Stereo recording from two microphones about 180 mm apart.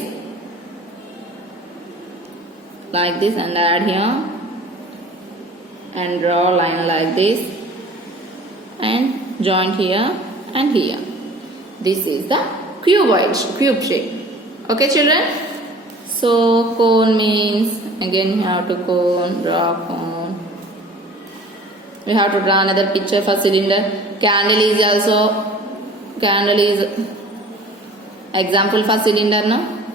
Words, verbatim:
like this and add here and draw a line like this and join here and here. This is the cuboid cube shape. Okay children, so cone means again you have to cone, draw cone. We have to draw another picture for cylinder. Candle is also candle is example for cylinder, no?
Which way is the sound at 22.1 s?
25° right (ahead or behind).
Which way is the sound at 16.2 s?
25° right (ahead or behind).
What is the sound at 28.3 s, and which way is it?
Speech, 25° right (ahead or behind).